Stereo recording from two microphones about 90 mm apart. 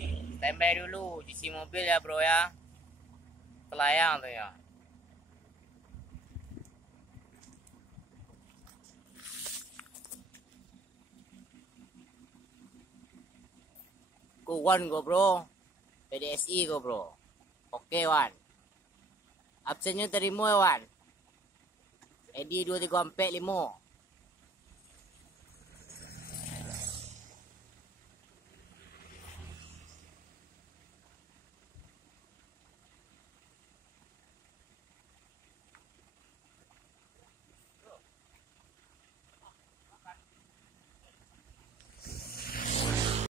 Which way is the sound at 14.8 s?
25° left (ahead or behind).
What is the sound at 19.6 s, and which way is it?
A man's voice, 20° left (ahead or behind).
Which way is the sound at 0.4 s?
15° left (ahead or behind).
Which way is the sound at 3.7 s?
15° left (ahead or behind).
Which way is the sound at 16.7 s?
30° left (ahead or behind).